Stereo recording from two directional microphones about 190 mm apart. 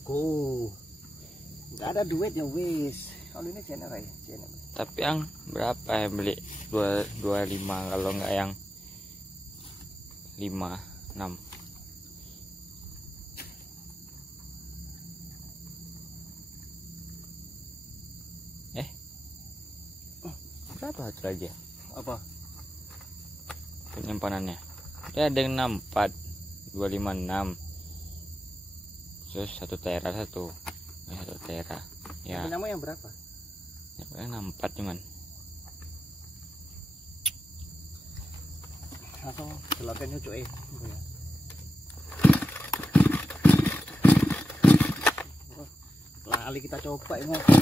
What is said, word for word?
Go. Nggak ada duit ya wis. Kalau ini channel ya, channel. Tapi yang berapa ya beli? dua dua lima kalau nggak yang lima enam. Eh. Oh, berapa satu lagi? Apa? Penyimpanannya. Ya ada yang enam empat dua lima enam. Terus satu tera satu. Satu tera. Ya. Tapi yang berapa? Ya, enam empat cuman. Atau delapannya cuy. Lali kita coba ini.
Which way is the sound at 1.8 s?
20° left (ahead or behind).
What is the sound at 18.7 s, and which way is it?
Speech, centre (ahead or behind).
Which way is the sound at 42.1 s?
10° left (ahead or behind).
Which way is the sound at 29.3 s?
5° left (ahead or behind).